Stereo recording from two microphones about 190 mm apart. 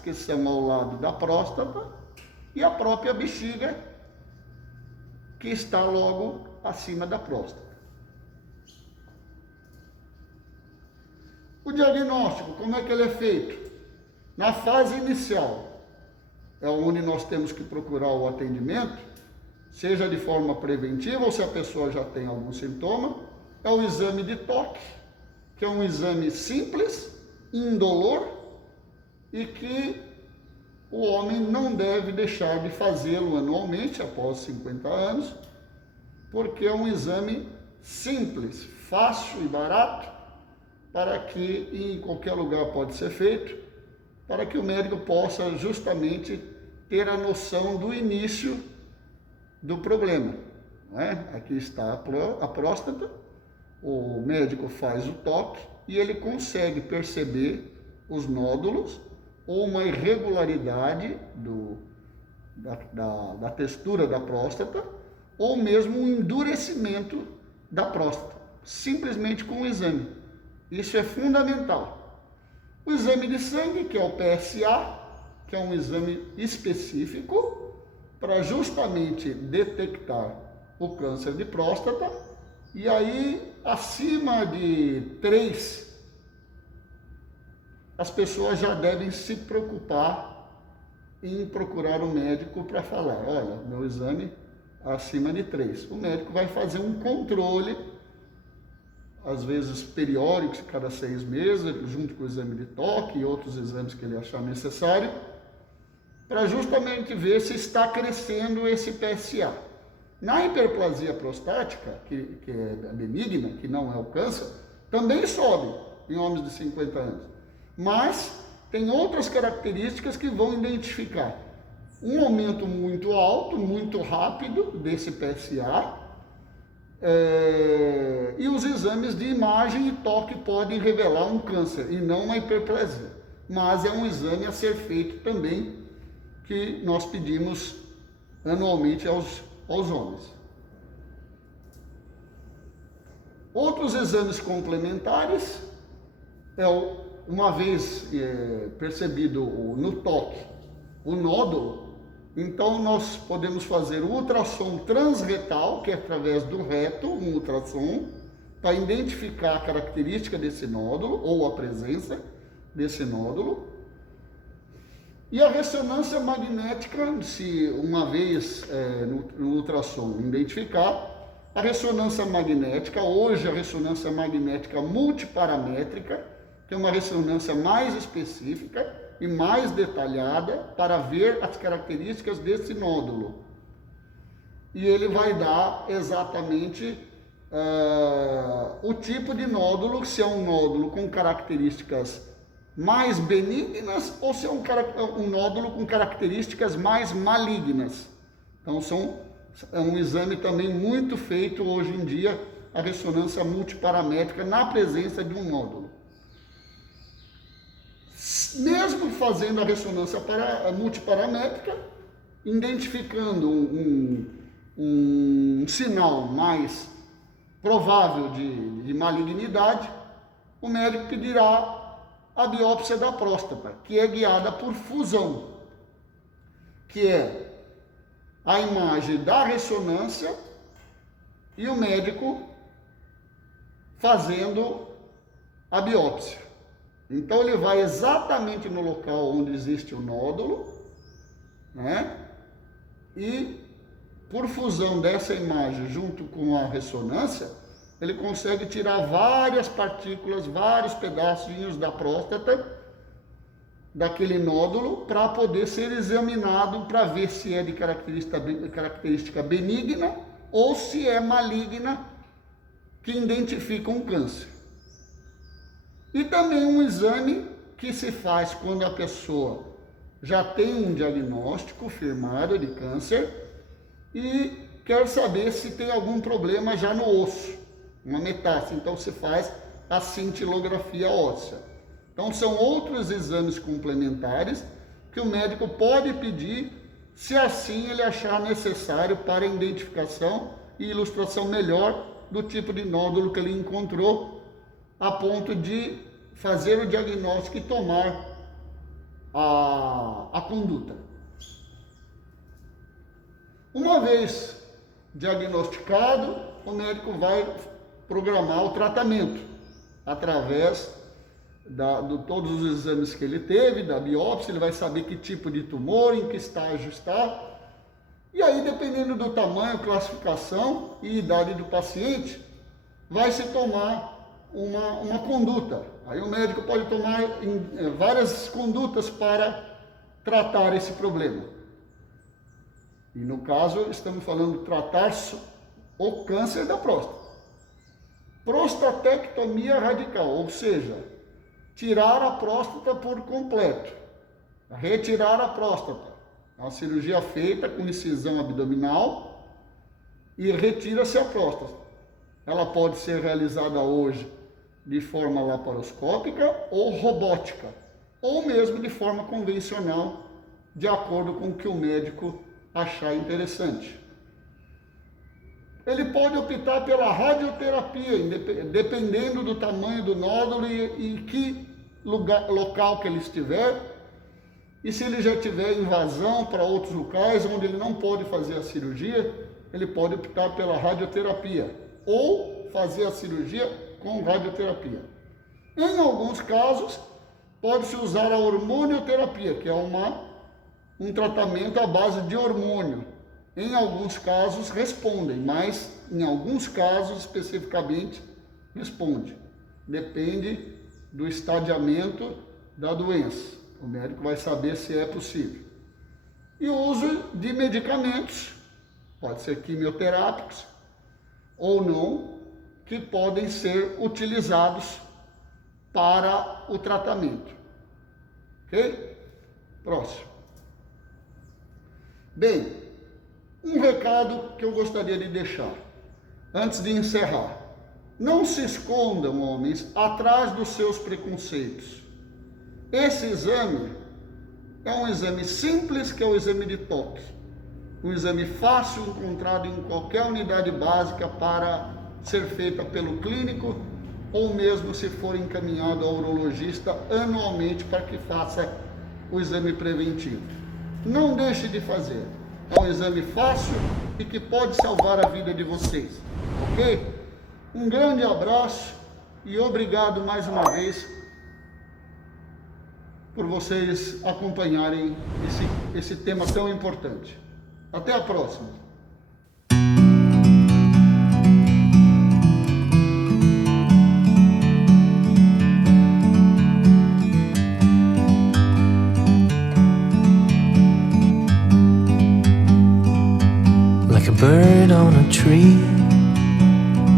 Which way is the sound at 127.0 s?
65° right (ahead or behind).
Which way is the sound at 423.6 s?
65° right (ahead or behind).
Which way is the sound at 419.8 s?
65° right (ahead or behind).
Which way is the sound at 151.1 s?
65° right (ahead or behind).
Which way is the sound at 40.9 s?
65° right (ahead or behind).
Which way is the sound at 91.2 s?
65° right (ahead or behind).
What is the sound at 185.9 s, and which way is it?
A man's voice, 60° right (ahead or behind).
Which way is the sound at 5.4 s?
65° right (ahead or behind).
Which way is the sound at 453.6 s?
Centre (ahead or behind).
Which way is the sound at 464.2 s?
65° right (ahead or behind).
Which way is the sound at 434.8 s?
65° right (ahead or behind).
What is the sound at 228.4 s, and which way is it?
A woman's voice, 65° right (ahead or behind).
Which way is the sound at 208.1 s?
60° right (ahead or behind).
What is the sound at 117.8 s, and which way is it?
A man's voice, 60° right (ahead or behind).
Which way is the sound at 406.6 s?
60° right (ahead or behind).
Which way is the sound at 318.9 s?
60° right (ahead or behind).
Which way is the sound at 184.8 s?
60° right (ahead or behind).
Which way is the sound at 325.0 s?
65° right (ahead or behind).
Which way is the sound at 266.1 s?
65° right (ahead or behind).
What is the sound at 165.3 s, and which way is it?
A man's voice, 60° right (ahead or behind).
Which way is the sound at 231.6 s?
65° right (ahead or behind).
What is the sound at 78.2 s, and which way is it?
Speech, 65° right (ahead or behind).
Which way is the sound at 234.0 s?
65° right (ahead or behind).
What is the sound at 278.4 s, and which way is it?
A man's voice, 65° right (ahead or behind).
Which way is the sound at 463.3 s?
65° right (ahead or behind).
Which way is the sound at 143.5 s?
65° right (ahead or behind).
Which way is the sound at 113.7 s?
60° right (ahead or behind).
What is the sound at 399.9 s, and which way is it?
A man's voice, 60° right (ahead or behind).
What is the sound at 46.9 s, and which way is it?
A man's voice, 65° right (ahead or behind).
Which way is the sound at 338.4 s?
65° right (ahead or behind).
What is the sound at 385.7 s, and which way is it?
A man's voice, 65° right (ahead or behind).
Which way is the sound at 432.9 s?
65° right (ahead or behind).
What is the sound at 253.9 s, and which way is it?
Speech, 60° right (ahead or behind).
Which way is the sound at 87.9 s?
65° right (ahead or behind).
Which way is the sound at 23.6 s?
65° right (ahead or behind).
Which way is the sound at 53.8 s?
65° right (ahead or behind).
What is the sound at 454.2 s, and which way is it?
A man's voice, 65° right (ahead or behind).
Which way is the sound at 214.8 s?
70° right (ahead or behind).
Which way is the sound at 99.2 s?
60° right (ahead or behind).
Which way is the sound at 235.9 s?
65° right (ahead or behind).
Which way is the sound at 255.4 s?
65° right (ahead or behind).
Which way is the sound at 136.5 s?
65° right (ahead or behind).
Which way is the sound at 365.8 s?
60° right (ahead or behind).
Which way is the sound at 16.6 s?
65° right (ahead or behind).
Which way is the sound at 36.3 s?
65° right (ahead or behind).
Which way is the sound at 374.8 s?
60° right (ahead or behind).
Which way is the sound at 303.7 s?
60° right (ahead or behind).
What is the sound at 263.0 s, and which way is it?
A man's voice, 65° right (ahead or behind).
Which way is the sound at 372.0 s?
65° right (ahead or behind).